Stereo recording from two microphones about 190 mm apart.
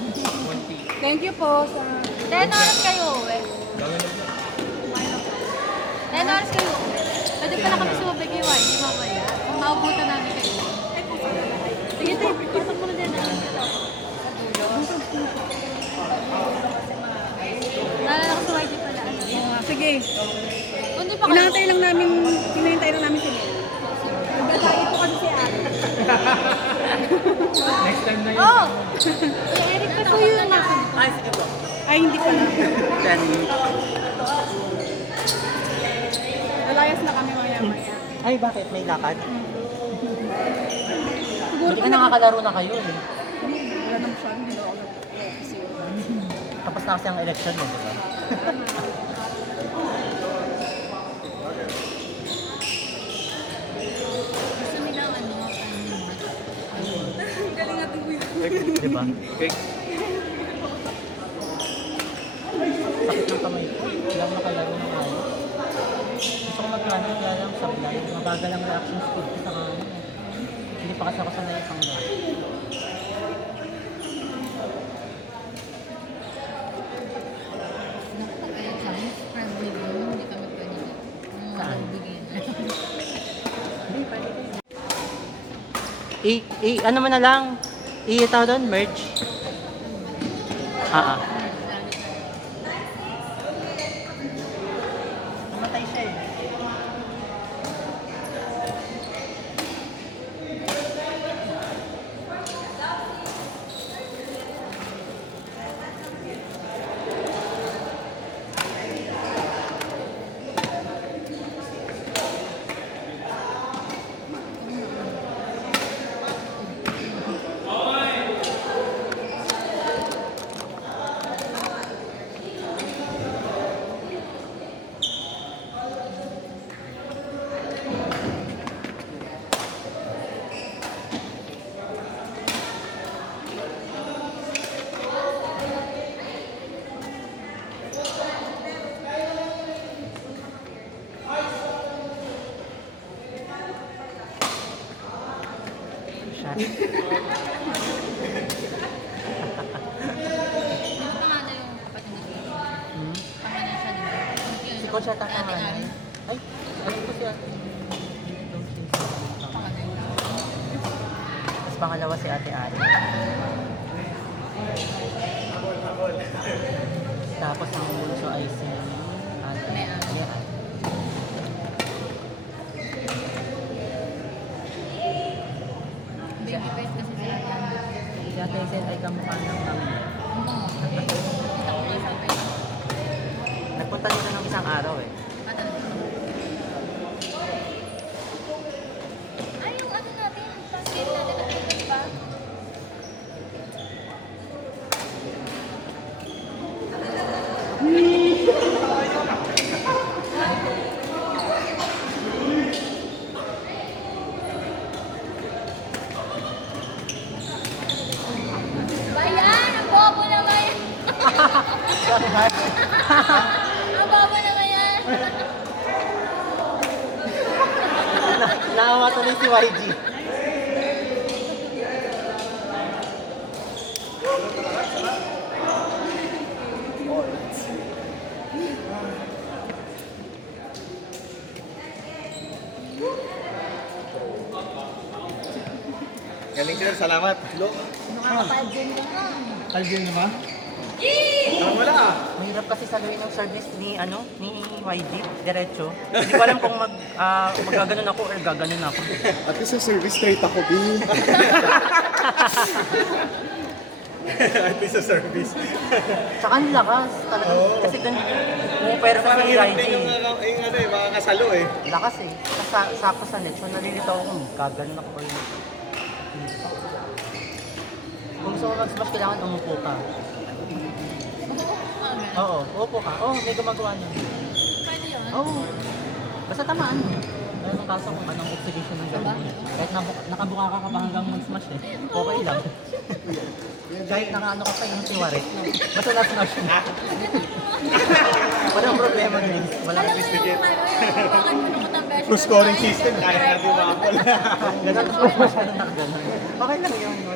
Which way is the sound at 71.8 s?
60° right (ahead or behind).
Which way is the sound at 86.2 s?
Centre (ahead or behind).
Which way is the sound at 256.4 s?
20° right (ahead or behind).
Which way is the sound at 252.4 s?
25° left (ahead or behind).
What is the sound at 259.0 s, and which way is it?
A woman's voice, 10° right (ahead or behind).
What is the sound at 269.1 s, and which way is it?
Speech, 20° right (ahead or behind).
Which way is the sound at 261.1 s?
65° right (ahead or behind).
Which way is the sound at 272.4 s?
25° right (ahead or behind).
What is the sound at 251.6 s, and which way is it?
Snicker, 10° left (ahead or behind).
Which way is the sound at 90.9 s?
5° left (ahead or behind).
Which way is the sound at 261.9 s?
15° right (ahead or behind).